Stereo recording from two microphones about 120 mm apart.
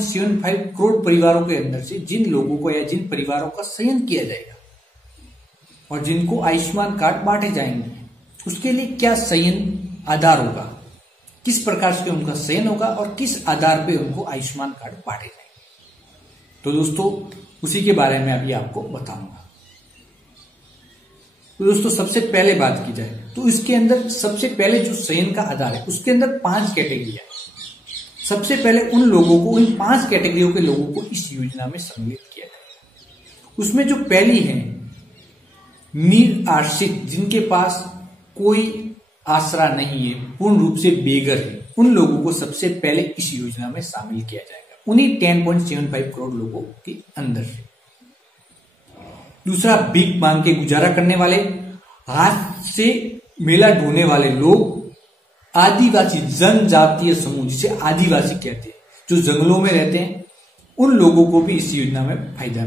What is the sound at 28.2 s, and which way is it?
A man's voice, 25° left (ahead or behind).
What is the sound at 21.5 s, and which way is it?
A man's voice, 25° left (ahead or behind).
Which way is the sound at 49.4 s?
25° left (ahead or behind).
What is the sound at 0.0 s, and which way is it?
A man's voice, 25° left (ahead or behind).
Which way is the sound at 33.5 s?
25° left (ahead or behind).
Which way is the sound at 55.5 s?
25° left (ahead or behind).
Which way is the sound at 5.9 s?
25° left (ahead or behind).